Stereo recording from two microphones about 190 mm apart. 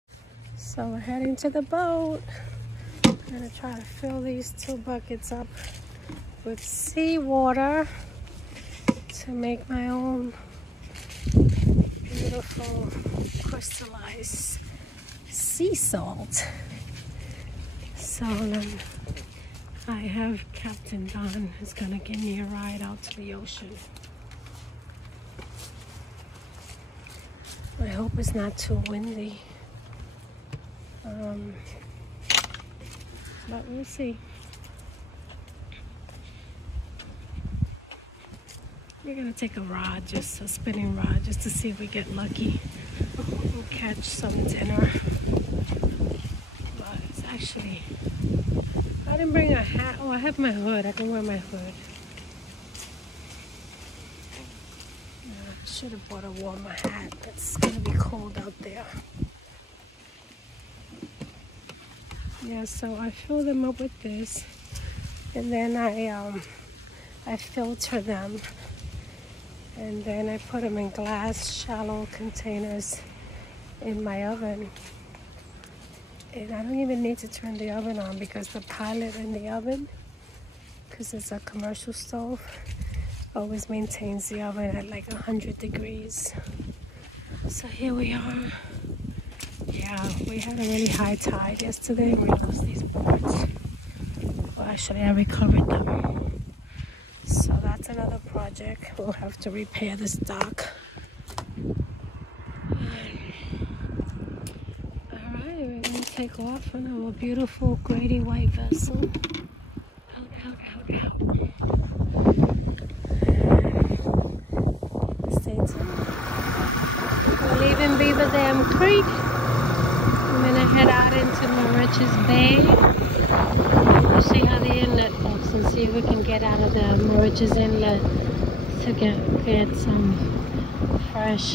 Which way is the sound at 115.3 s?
5° left (ahead or behind).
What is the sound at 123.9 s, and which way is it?
Wind noise, 5° left (ahead or behind).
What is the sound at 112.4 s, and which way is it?
Boat, 5° right (ahead or behind).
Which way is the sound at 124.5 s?
5° left (ahead or behind).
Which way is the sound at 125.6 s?
Centre (ahead or behind).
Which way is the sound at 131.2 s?
5° left (ahead or behind).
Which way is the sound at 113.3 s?
Centre (ahead or behind).